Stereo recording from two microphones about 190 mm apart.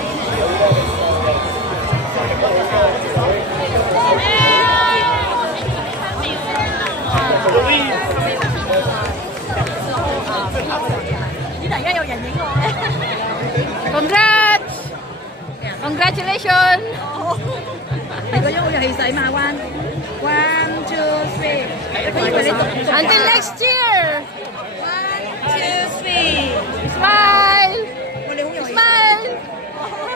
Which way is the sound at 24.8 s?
55° left (ahead or behind).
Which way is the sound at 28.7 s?
20° right (ahead or behind).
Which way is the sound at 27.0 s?
15° right (ahead or behind).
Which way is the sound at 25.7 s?
45° left (ahead or behind).